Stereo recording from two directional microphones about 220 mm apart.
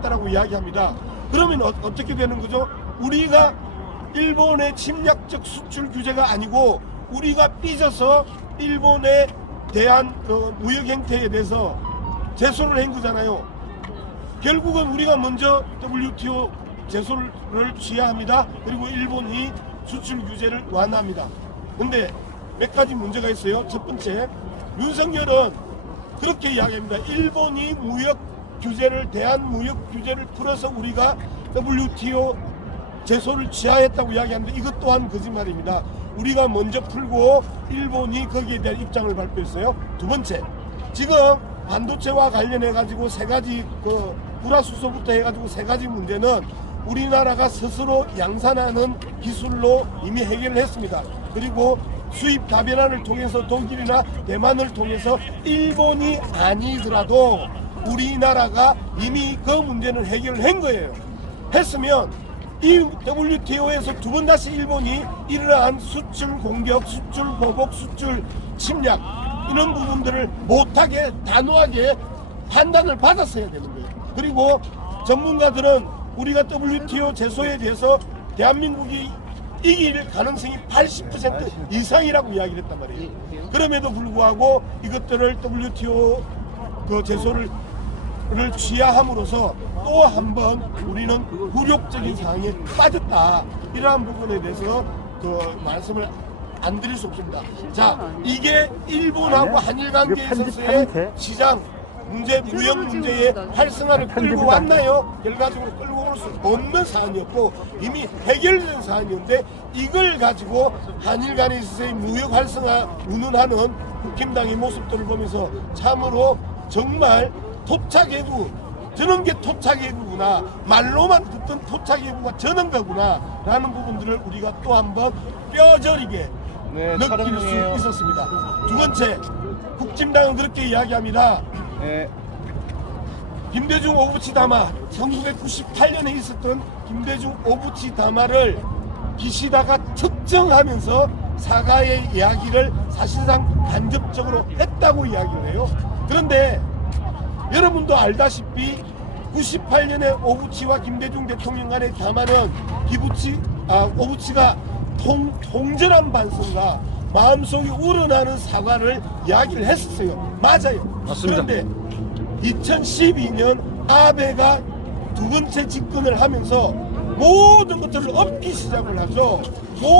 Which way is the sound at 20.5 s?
30° right (ahead or behind).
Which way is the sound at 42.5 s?
25° right (ahead or behind).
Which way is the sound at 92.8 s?
25° right (ahead or behind).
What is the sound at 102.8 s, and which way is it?
A man's voice, 20° right (ahead or behind).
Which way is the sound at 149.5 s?
25° right (ahead or behind).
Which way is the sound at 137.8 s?
30° right (ahead or behind).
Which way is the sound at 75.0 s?
30° right (ahead or behind).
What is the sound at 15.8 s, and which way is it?
A man's voice, 30° right (ahead or behind).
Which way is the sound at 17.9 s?
30° right (ahead or behind).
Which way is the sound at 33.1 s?
25° right (ahead or behind).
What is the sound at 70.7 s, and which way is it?
Speech, 25° right (ahead or behind).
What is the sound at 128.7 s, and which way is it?
Speech, 30° right (ahead or behind).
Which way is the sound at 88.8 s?
30° right (ahead or behind).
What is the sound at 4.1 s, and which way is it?
A man's voice, 30° right (ahead or behind).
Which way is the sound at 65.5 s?
25° right (ahead or behind).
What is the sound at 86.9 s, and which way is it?
A man's voice, 30° right (ahead or behind).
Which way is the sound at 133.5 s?
25° right (ahead or behind).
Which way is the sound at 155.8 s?
30° right (ahead or behind).